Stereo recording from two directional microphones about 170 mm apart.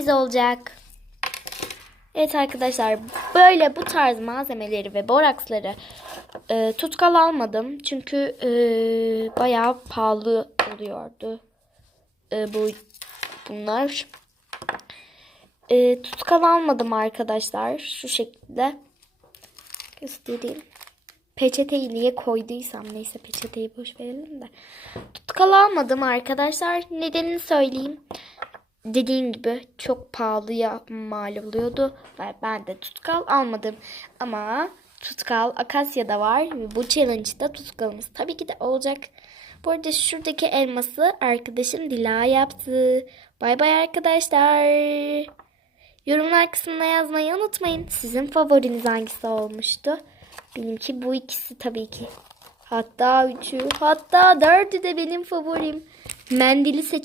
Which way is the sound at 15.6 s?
5° right (ahead or behind).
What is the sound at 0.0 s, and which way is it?
Speech, centre (ahead or behind).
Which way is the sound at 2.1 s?
5° right (ahead or behind).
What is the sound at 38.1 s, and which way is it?
Speech, 25° right (ahead or behind).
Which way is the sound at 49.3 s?
10° right (ahead or behind).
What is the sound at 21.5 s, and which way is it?
A woman's voice, 15° right (ahead or behind).